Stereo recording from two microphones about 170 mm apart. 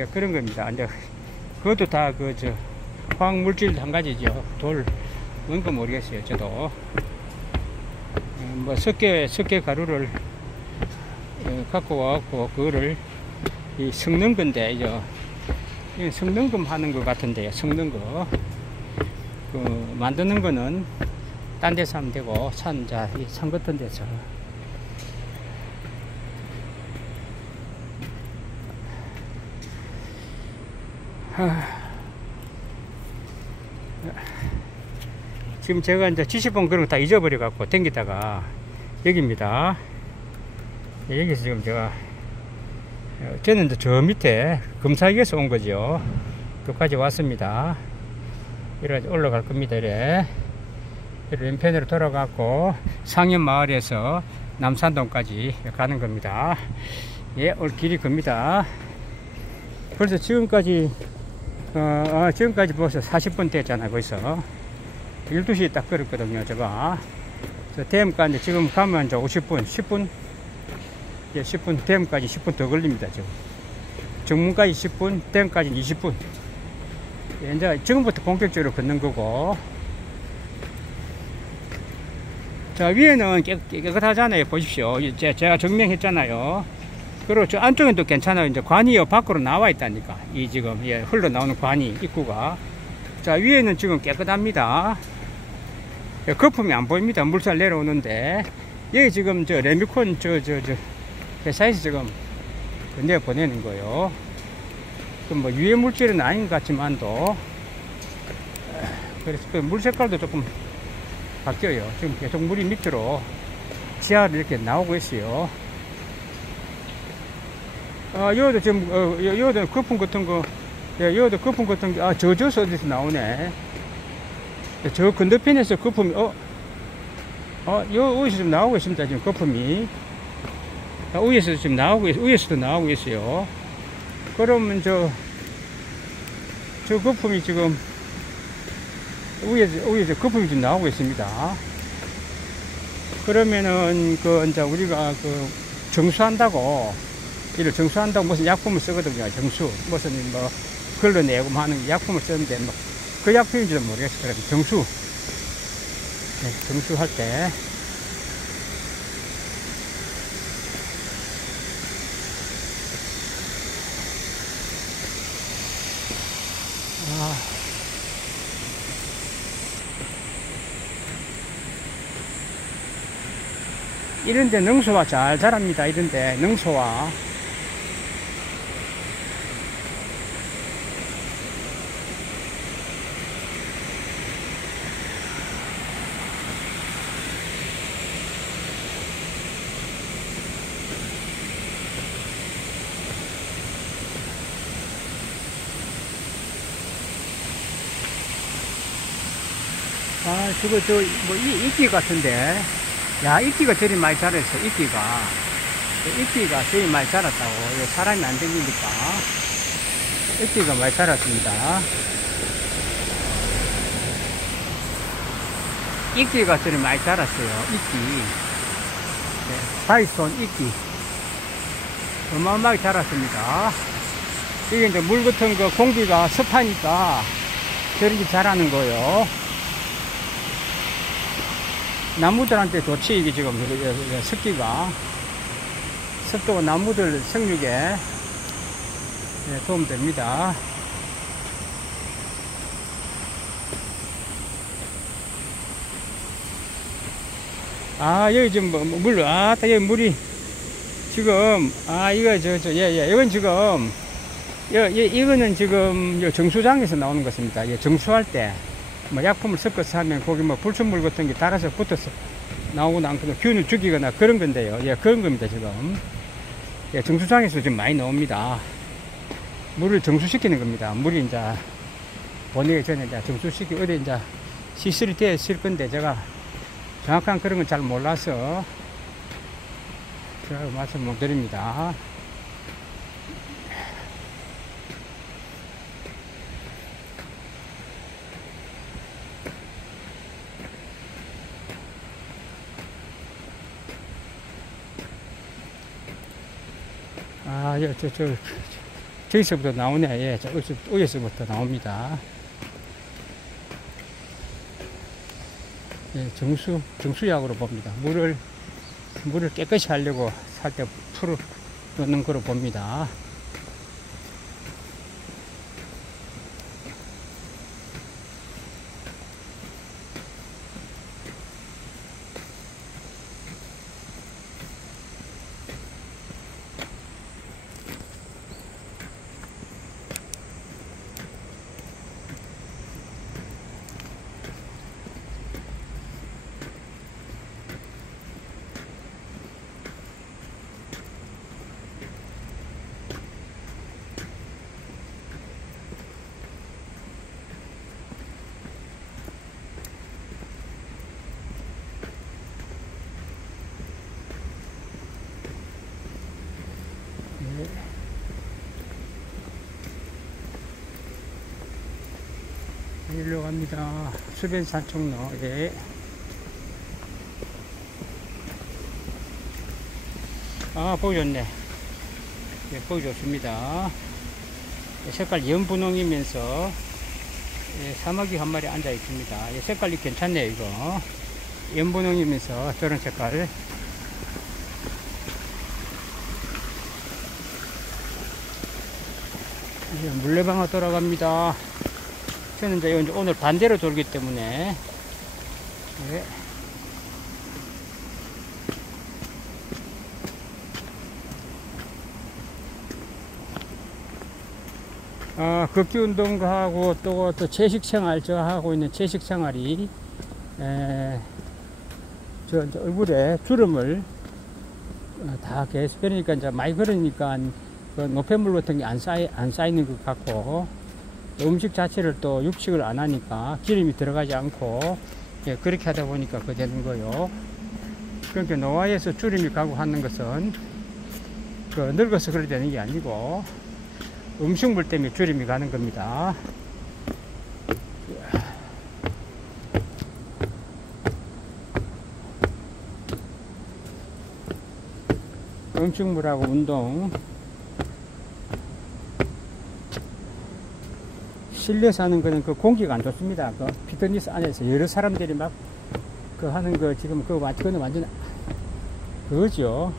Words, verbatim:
그런 겁니다. 이제 그것도 다 그 저 화학 물질 한 가지죠. 돌 뭔가 모르겠어요. 저도 뭐 석계 석계 가루를 갖고 와갖고 그거를 이 섞는 건데 이제 성능금 하는 것 같은데요. 섞는 거 그 만드는 거는 딴 데서 하면 되고 산, 자, 이 산 같은 데서 하... 지금 제가 이제 지시본 그런 거 다 잊어버려 갖고 댕기다가 여기입니다. 여기서 지금 제가 저는 이제 저 밑에 금사기에서 온 거죠. 여기까지 왔습니다. 이래 올라갈 겁니다. 이래 왼편으로 돌아가고 상현 마을에서 남산동까지 가는 겁니다. 예, 올 길이 겁니다. 벌써 지금까지 어, 어 지금까지 벌써 사십 분 됐잖아요. 벌써 열두 시에 딱 걸었거든요. 제가 저 댐까지 지금 가면 저 오십 분 십 분 예, 십 분 댐까지 십 분 더 걸립니다. 지금 정문까지 십 분 댐까지 이십 분. 예, 이제 지금부터 본격적으로 걷는 거고, 자 위에는 깨, 깨끗하잖아요. 보십시오. 제, 제가 증명했잖아요. 그리고 저 안쪽에도 괜찮아요. 이제 관이 밖으로 나와 있다니까. 이 지금 예, 흘러나오는 관이 입구가. 자 위에는 지금 깨끗합니다. 예, 거품이 안 보입니다. 물살 내려오는데 여기 지금 저 레미콘 저 저 저 회사에서 지금 내어 보내는 거예요. 뭐 유해 물질은 아닌 것 같지만도 그래서 그 물 색깔도 조금 바뀌어요. 지금 계속 물이 밑으로 지하로 이렇게 나오고 있어요. 아 여기도 지금 어, 여기도 거품 같은 거, 예, 여기도 거품 같은 게 아 저저서 어디서 나오네. 저 건너편에서 거품이 어, 어 여기서 좀 나오고 있습니다. 지금 거품이 아, 위에서 지금 나오고 있, 위에서도 나오고 있어요. 그러면 저, 저 거품이 지금 위에서, 위에서 거품이 좀 나오고 있습니다. 그러면은 그 이제 우리가 그 정수한다고, 이를 정수한다고 무슨 약품을 쓰거든요. 정수 무슨 뭐 걸러내고 하는 약품을 쓰는데 뭐 그 약품인지도 모르겠어요. 정수, 네, 정수할 때. 아. 이런데 능소화 잘 자랍니다. 이런데 능소화. 아, 저거, 저, 뭐, 이, 이끼 같은데. 야, 이끼가 저리 많이 자랐어, 이끼가. 이끼가 저리 많이 자랐다고. 사람이 안 되니까. 이끼가 많이 자랐습니다. 이끼가 저리 많이 자랐어요, 이끼. 네, 바이손 이끼. 어마어마하게 자랐습니다. 이게 이제 물 같은 거, 공기가 습하니까 저렇게 자라는 거예요. 나무들한테 좋지, 이게 지금, 습기가. 습도가 나무들 생육에 도움됩니다. 아, 여기 지금 뭐, 물, 아, 여기 물이 지금, 아, 이거, 저, 저, 예, 예, 이건 지금, 여, 예, 이거는 지금 정수장에서 나오는 것입니다. 예, 정수할 때, 뭐, 약품을 섞어서 하면 거기 뭐, 불순물 같은 게 달아서 붙어서 나오거나 않거나 균을 죽이거나 그런 건데요. 예, 그런 겁니다, 지금. 예, 정수장에서 지금 많이 나옵니다. 물을 정수시키는 겁니다. 물이 이제, 보내기 전에 이제 정수시키고, 어디 이제, 시설이 되어 있을 건데, 제가 정확한 그런 건 잘 몰라서, 제가 말씀 못 드립니다. 아, 저, 저, 저, 저기서부터 나오네. 예, 저, 여기서부터 나옵니다. 예, 정수, 정수약으로 봅니다. 물을, 물을 깨끗이 하려고 살 때 풀어 넣는 거로 봅니다. 일로 갑니다. 수변 산책로. 예. 아, 보기 좋네. 예, 보기 좋습니다. 색깔 연분홍이면서 예, 사마귀 한 마리 앉아 있습니다. 예, 색깔이 괜찮네요, 이거. 연분홍이면서 저런 색깔. 예, 물레방아 돌아갑니다. 저는 이제 오늘 반대로 돌기 때문에, 네. 아, 걷기 운동가 하고 또, 또 채식 생활, 저 하고 있는 채식 생활이, 에, 저 이제 얼굴에 주름을 다 계속, 그러니까 이제 많이 걸으니까 그 노폐물 같은 게 안 쌓이, 안 쌓이는 것 같고, 음식 자체를 또 육식을 안 하니까 기름이 들어가지 않고, 예, 그렇게 하다 보니까 그게 되는 거요. 그러니까 노화에서 주름이 가고 하는 것은 그 늙어서 그렇게 되는 게 아니고 음식물 때문에 주름이 가는 겁니다. 음식물하고 운동, 실내에서 하는 거는 그 공기가 안 좋습니다. 그 피트니스 안에서 여러 사람들이 막 그 하는 거 지금 그거 완전 그거죠.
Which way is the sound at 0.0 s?
20° right (ahead or behind).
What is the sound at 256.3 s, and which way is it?
Speech, 20° right (ahead or behind).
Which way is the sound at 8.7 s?
25° right (ahead or behind).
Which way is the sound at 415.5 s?
5° left (ahead or behind).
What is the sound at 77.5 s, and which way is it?
Speech, 10° right (ahead or behind).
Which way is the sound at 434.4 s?
10° right (ahead or behind).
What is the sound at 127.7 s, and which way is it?
Speech, 25° right (ahead or behind).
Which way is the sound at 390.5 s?
5° left (ahead or behind).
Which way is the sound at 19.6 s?
25° right (ahead or behind).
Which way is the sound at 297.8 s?
15° right (ahead or behind).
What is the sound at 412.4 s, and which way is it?
Speech, 15° left (ahead or behind).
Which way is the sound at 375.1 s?
5° right (ahead or behind).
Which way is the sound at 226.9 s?
10° left (ahead or behind).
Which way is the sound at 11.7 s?
30° right (ahead or behind).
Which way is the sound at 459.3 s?
25° left (ahead or behind).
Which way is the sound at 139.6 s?
20° right (ahead or behind).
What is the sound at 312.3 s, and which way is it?
Speech, centre (ahead or behind).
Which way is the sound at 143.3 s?
5° right (ahead or behind).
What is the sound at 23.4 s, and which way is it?
Speech, 10° left (ahead or behind).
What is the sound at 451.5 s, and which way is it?
Speech, 15° left (ahead or behind).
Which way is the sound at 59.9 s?
5° right (ahead or behind).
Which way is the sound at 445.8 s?
10° left (ahead or behind).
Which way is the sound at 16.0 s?
30° right (ahead or behind).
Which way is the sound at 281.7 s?
5° left (ahead or behind).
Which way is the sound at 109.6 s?
20° right (ahead or behind).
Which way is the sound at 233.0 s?
25° right (ahead or behind).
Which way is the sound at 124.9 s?
20° right (ahead or behind).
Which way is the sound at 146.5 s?
5° left (ahead or behind).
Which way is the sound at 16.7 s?
15° right (ahead or behind).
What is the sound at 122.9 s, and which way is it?
Speech, 10° right (ahead or behind).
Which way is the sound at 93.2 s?
20° right (ahead or behind).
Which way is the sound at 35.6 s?
20° right (ahead or behind).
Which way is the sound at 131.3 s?
30° right (ahead or behind).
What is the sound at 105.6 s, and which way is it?
Speech, 20° right (ahead or behind).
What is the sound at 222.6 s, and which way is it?
Speech, 10° right (ahead or behind).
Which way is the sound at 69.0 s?
15° right (ahead or behind).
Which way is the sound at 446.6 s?
5° left (ahead or behind).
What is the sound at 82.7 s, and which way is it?
Speech, 25° right (ahead or behind).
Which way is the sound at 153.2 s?
10° right (ahead or behind).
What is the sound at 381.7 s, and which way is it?
Speech, 25° right (ahead or behind).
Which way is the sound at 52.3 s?
15° right (ahead or behind).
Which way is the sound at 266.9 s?
15° right (ahead or behind).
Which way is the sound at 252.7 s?
30° right (ahead or behind).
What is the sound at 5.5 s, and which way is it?
Speech, 30° right (ahead or behind).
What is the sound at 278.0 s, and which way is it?
Speech, 20° right (ahead or behind).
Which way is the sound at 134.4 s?
5° right (ahead or behind).